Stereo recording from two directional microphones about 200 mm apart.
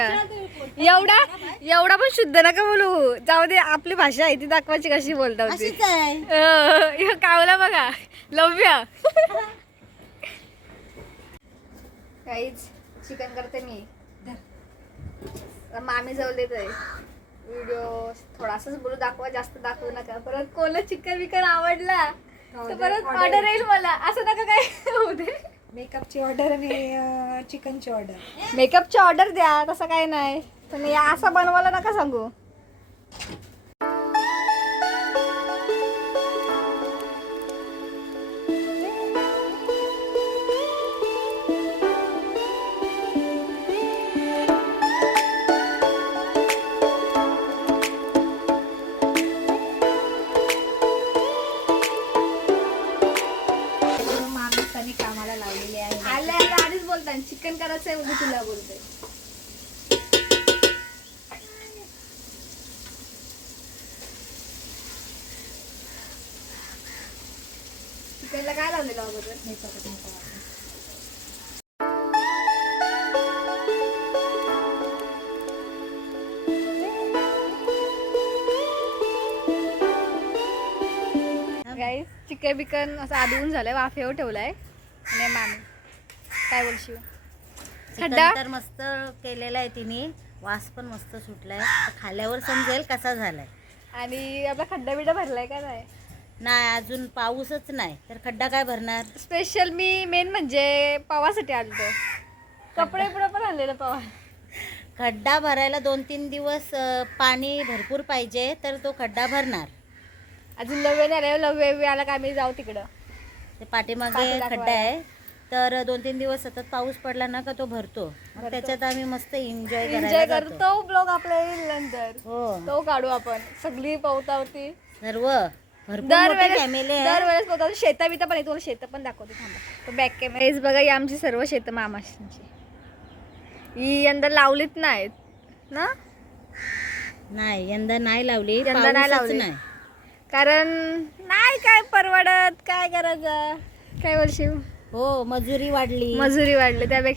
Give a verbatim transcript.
एवढा एवढा पण शुद्ध नका बोलू, जाऊ दे. आपली भाषा आहे ती दाखवायची कशी बोलता होती. कावला बघा लव्या. काहीच चिकन करते मी. मामी जवळ आहे. व्हिडिओ थोडासाच बोलू, दाखवा, जास्त दाखवू नका. परत कोणला चिकन विकन आवडला तर परत ऑर्डर येईल मला, असं नका काय होऊ दे. मेकअपची ऑर्डर आणि चिकनची ऑर्डर. मेकअपची ऑर्डर द्या, तसं काय नाही, पण असं बनवायला नका सांगू. कामाला लावलेली आहे. आले आले आधीच बोलता चिकन करायचं आहे म्हणजे तुला बोलते. चिकनला काय लावलेलं अगोदर गाईस? चिकन बिकन असं आधुवून झालंय, वाफेवर ठेवलाय. आणि मामी काय बोलशील? खड्डा तर मस्त केलेला आहे तिने, वास पण मस्त सुटलाय. खाल्यावर समजेल कसा झालाय. आणि आपला खड्डा बिड्डा भरलाय का नाही? नाही, अजून पाऊसच नाही तर खड्डा काय भरणार. स्पेशल मी मेन म्हणजे पवासाठी आलतो. कपडे पुढे पण आणलेलं पवा. खड्डा भरायला दोन तीन दिवस पाणी भरपूर पाहिजे तर तो खड्डा भरणार. अजून लव्य नाही आला. लव्य आला का आम्ही जाऊ तिकडं. ते पाठीमागे खड्डा आहे तर दोन तीन दिवस सतत पाऊस पडला ना का तो भरतो. त्याच्यात आम्ही मस्त एन्जॉय एन्जॉय करतो. ब्लॉग आपल्या नंतर हो तो काढू आपण. सगळी पावतावती सर्व फॅमिली दरवेळेस पावतावती. शेता बिता पण तुम्हाला शेत पण दाखवते. थांबा तो बॅक कॅमेरा बघा. ही आमची सर्व शेत मामाची. ही यंदा लावलीच नाहीत ना? नाही यंदा नाही लावली. यंदा नाही लावली नाही कारण नाही काय परवडत. काय करायचं काय वर्षी. हो मजुरी वाढली. मजुरी वाढली त्यापेक्षा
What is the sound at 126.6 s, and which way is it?
A woman's voice, 10° left (ahead or behind).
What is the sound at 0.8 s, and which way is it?
A woman's voice, 30° left (ahead or behind).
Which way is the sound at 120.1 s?
Centre (ahead or behind).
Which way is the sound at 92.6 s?
15° left (ahead or behind).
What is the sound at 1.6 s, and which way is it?
Speech, 15° left (ahead or behind).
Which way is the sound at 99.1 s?
5° right (ahead or behind).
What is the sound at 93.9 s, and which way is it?
Speech, centre (ahead or behind).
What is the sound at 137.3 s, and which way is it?
Speech, 55° left (ahead or behind).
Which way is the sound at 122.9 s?
Centre (ahead or behind).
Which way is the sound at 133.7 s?
10° left (ahead or behind).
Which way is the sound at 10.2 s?
5° left (ahead or behind).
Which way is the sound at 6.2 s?
15° left (ahead or behind).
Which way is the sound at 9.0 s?
20° left (ahead or behind).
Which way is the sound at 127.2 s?
5° right (ahead or behind).